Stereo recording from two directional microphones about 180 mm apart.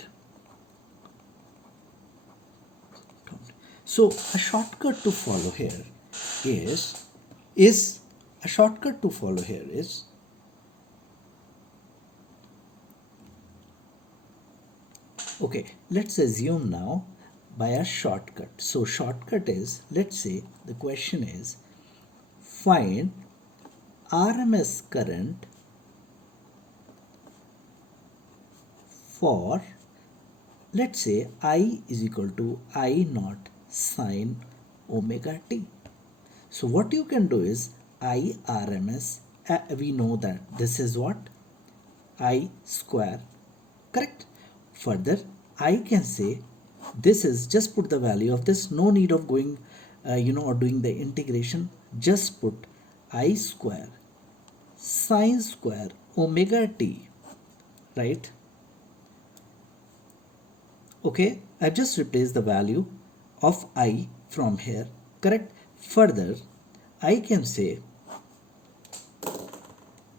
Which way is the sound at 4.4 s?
30° left (ahead or behind).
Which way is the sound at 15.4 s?
65° left (ahead or behind).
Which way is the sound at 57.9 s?
45° left (ahead or behind).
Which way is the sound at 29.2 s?
65° left (ahead or behind).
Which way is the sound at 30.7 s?
65° left (ahead or behind).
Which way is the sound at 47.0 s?
60° left (ahead or behind).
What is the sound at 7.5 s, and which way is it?
Speech, 45° left (ahead or behind).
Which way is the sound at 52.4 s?
70° left (ahead or behind).